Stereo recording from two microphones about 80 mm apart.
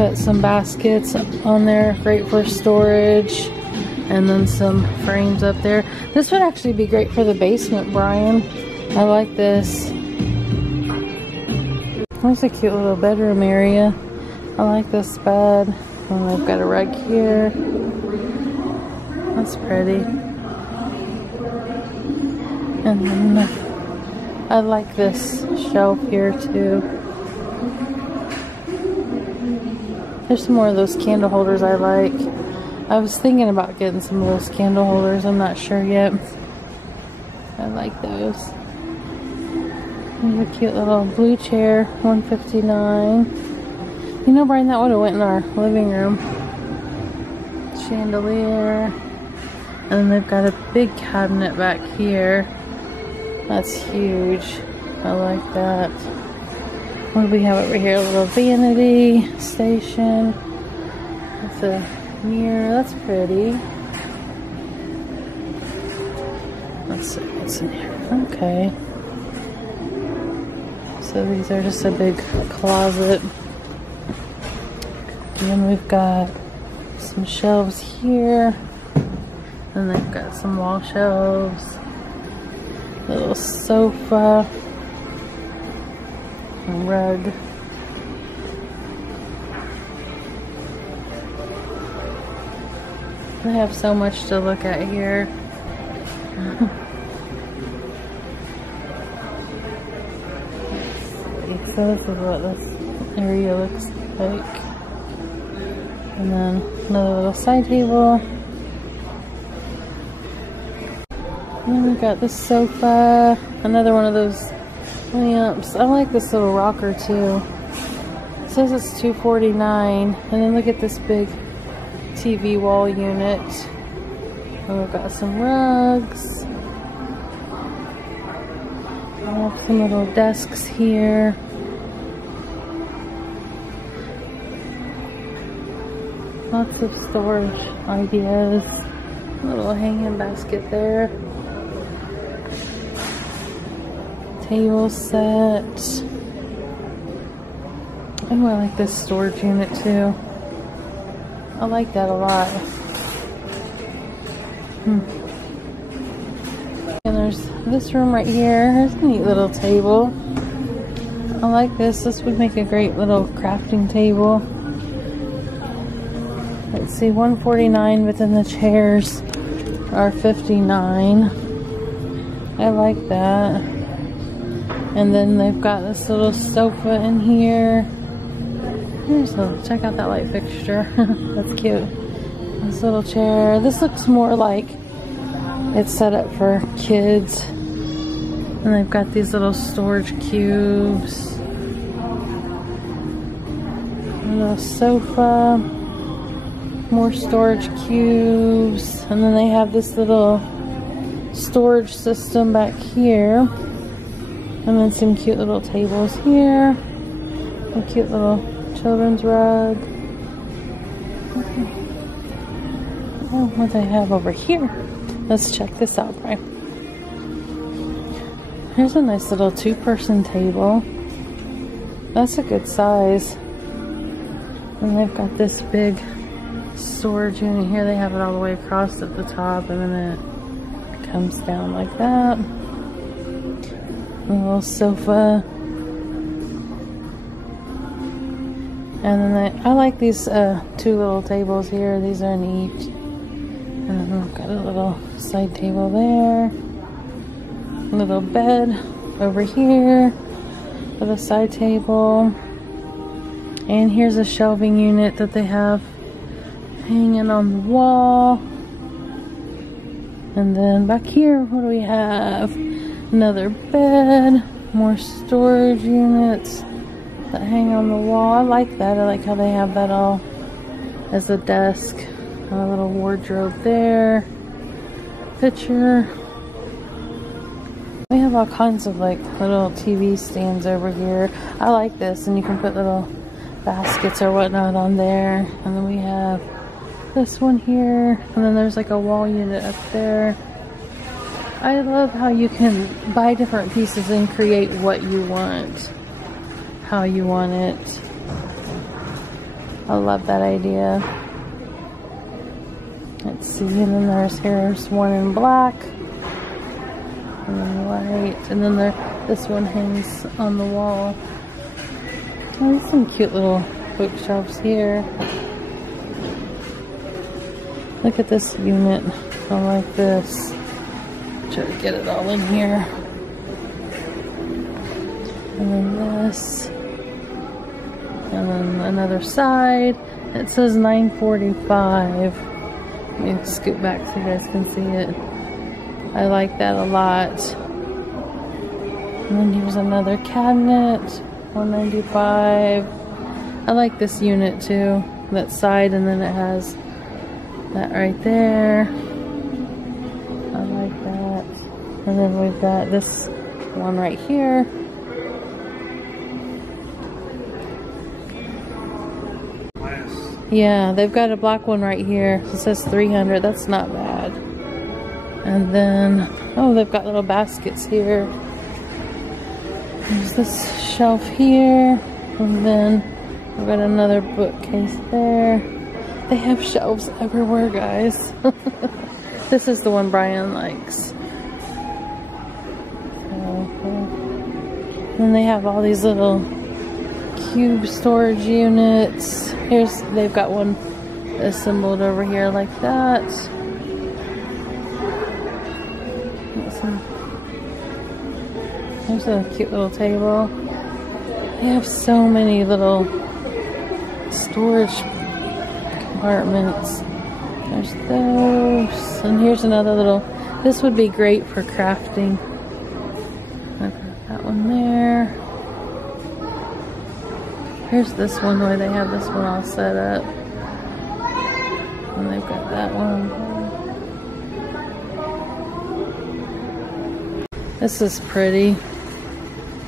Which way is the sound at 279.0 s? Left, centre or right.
Centre.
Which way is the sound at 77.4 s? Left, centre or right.
Left.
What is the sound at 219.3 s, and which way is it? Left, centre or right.
A woman's voice, centre.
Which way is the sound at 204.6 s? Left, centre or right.
Centre.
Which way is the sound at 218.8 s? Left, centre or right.
Centre.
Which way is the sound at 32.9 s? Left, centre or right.
Centre.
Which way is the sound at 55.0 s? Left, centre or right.
Left.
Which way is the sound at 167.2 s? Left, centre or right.
Left.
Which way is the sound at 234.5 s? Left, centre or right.
Centre.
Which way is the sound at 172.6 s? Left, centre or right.
Centre.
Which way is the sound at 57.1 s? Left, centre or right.
Left.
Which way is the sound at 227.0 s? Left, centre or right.
Centre.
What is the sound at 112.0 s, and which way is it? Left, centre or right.
A woman's voice, centre.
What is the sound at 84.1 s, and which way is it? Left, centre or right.
Speech, centre.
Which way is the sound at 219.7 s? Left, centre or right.
Centre.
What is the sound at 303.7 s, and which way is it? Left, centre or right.
Speech, left.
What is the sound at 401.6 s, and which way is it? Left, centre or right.
A woman's voice, centre.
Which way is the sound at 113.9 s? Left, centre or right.
Centre.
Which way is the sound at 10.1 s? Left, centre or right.
Right.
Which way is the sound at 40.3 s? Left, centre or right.
Left.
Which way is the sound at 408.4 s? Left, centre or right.
Left.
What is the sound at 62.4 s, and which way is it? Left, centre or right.
Speech, centre.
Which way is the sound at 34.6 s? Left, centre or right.
Left.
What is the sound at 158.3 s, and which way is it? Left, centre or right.
A woman's voice, left.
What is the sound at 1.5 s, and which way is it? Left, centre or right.
A woman's voice, centre.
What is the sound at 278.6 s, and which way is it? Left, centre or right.
Speech, centre.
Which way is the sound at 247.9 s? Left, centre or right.
Centre.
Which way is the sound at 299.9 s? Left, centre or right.
Centre.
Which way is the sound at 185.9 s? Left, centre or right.
Centre.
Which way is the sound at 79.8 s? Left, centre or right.
Left.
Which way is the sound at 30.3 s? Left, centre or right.
Centre.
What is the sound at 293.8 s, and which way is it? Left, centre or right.
Speech, right.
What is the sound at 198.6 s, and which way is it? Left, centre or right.
Speech, left.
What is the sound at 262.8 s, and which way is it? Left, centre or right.
Music, centre.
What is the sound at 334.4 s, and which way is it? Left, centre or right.
Speech, left.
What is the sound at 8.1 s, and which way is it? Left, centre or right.
Speech, centre.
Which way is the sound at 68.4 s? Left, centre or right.
Centre.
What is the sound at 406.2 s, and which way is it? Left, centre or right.
A woman's voice, left.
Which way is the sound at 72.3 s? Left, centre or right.
Left.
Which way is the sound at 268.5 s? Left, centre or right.
Centre.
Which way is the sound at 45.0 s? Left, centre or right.
Centre.